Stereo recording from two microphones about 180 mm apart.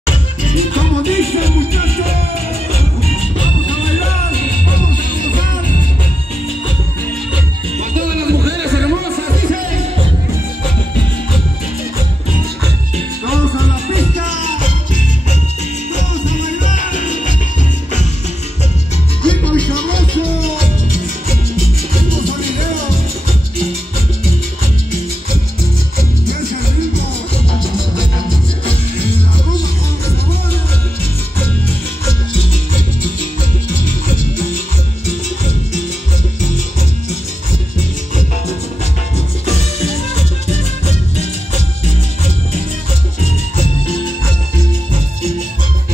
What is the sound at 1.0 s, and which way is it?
Music, 35° left (ahead or behind).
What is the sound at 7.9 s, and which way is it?
Music, 50° right (ahead or behind).